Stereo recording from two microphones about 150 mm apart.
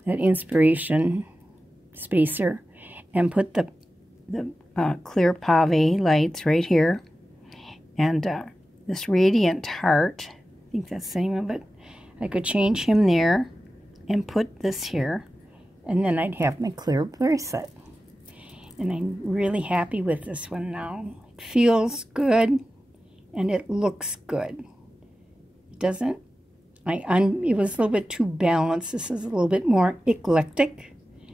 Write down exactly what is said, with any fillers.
that inspiration spacer and put the, the uh, clear pave lights right here. And uh, this Radiant Heart, I think that's the name of it, I could change him there and put this here, and then I'd have my clear bracelet. And I'm really happy with this one now. It feels good, and it looks good. It doesn't, I un, it was a little bit too balanced. This is a little bit more eclectic.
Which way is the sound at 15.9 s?
10° right (ahead or behind).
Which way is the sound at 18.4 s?
5° right (ahead or behind).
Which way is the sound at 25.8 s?
5° right (ahead or behind).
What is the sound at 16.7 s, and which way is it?
Speech, 25° right (ahead or behind).